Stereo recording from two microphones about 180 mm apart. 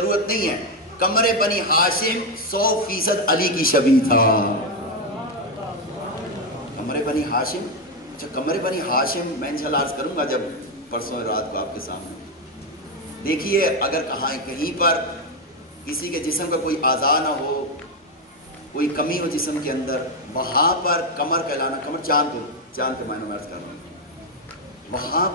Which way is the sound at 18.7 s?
50° left (ahead or behind).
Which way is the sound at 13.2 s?
55° left (ahead or behind).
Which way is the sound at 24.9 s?
55° left (ahead or behind).